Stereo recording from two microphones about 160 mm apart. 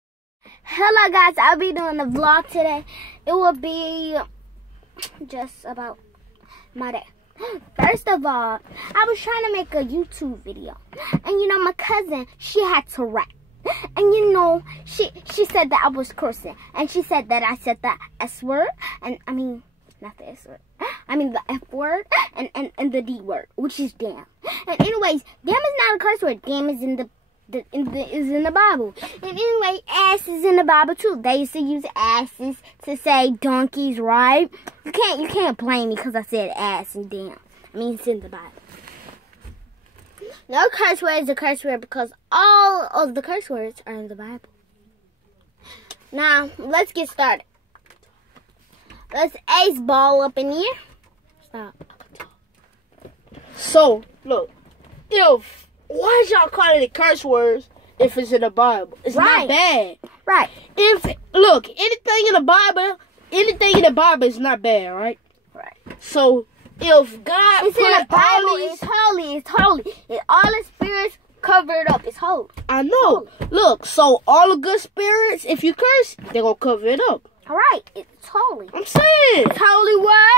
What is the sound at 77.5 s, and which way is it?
Speech, 25° right (ahead or behind).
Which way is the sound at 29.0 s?
40° right (ahead or behind).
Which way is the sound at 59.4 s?
40° left (ahead or behind).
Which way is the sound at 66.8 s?
50° left (ahead or behind).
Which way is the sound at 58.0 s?
30° left (ahead or behind).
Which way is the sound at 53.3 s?
30° left (ahead or behind).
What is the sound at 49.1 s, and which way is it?
Speech, 40° right (ahead or behind).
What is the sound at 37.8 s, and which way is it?
Speech, 30° right (ahead or behind).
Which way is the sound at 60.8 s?
40° left (ahead or behind).